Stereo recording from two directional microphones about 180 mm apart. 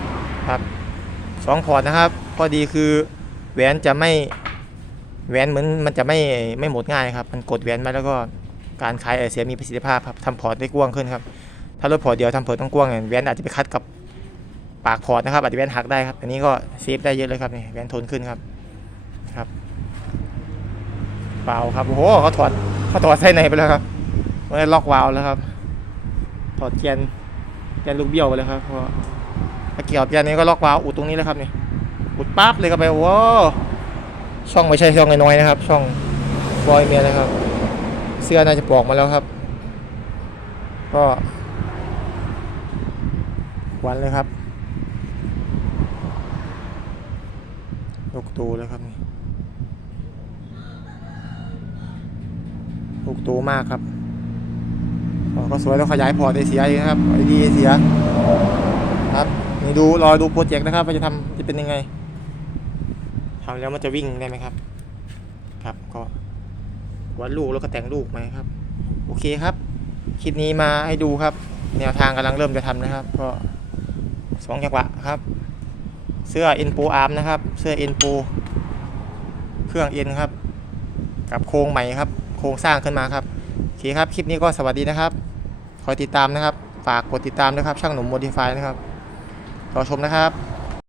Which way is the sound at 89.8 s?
Centre (ahead or behind).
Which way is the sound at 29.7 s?
Centre (ahead or behind).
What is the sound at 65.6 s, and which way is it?
Vehicle, centre (ahead or behind).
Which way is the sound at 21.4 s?
10° right (ahead or behind).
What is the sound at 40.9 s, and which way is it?
Speech, 25° left (ahead or behind).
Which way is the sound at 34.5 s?
35° left (ahead or behind).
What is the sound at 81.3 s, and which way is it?
Speech, centre (ahead or behind).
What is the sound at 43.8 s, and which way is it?
Speech, 15° left (ahead or behind).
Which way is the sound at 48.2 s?
5° left (ahead or behind).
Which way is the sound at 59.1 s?
25° left (ahead or behind).